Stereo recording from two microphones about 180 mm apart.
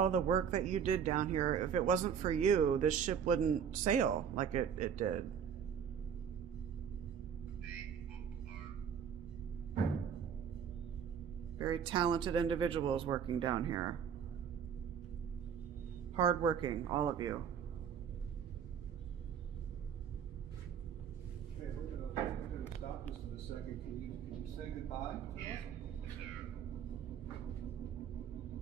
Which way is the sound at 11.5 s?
25° right (ahead or behind).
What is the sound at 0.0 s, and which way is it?
Speech, 40° right (ahead or behind).